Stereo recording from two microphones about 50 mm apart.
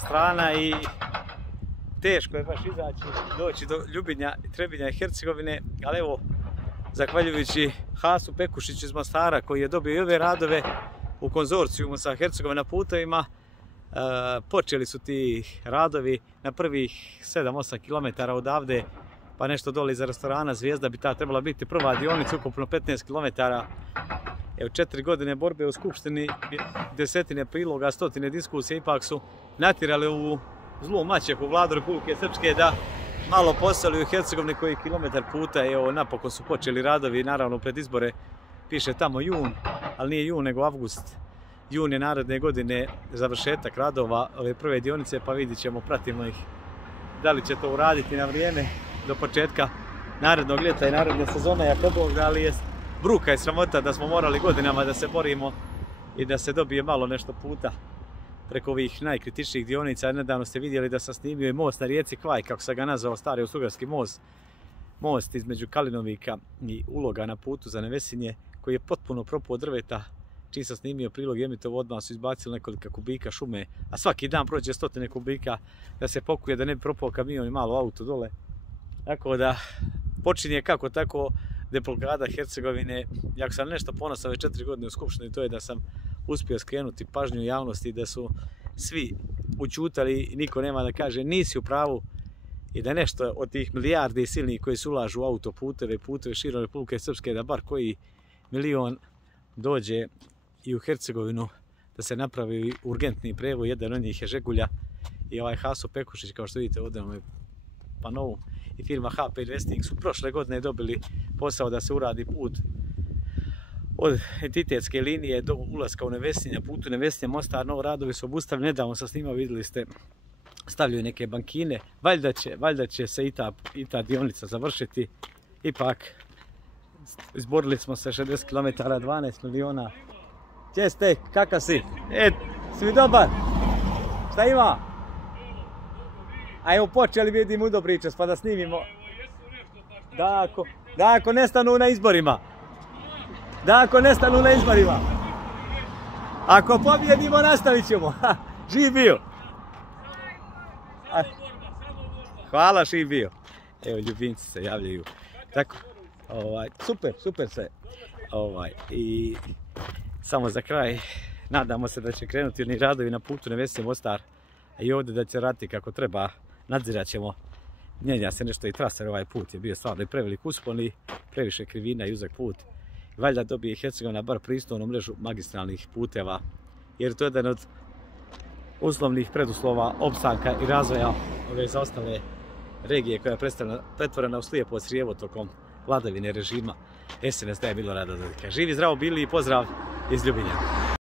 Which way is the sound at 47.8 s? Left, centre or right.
Right.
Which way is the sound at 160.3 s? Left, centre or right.
Right.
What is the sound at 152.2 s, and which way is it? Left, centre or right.
Speech, right.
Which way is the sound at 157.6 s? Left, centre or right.
Right.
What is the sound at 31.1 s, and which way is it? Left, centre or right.
Speech, right.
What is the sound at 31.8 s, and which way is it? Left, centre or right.
Speech, right.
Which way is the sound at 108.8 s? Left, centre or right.
Centre.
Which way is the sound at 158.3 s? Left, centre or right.
Right.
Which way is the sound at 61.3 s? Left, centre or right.
Right.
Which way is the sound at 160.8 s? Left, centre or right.
Centre.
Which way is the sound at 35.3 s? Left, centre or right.
Centre.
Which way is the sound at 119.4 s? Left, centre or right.
Right.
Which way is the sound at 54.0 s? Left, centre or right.
Right.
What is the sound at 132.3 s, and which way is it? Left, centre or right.
Speech, right.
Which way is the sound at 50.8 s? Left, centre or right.
Left.